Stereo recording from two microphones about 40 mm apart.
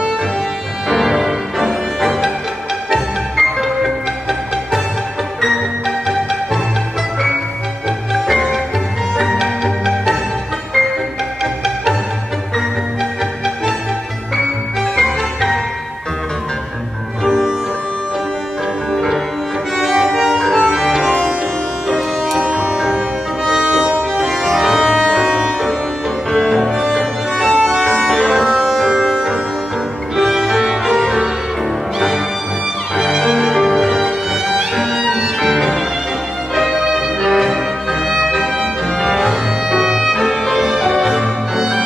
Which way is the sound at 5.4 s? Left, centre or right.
Centre.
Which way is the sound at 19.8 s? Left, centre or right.
Centre.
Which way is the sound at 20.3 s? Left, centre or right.
Centre.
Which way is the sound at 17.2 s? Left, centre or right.
Centre.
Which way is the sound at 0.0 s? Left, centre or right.
Centre.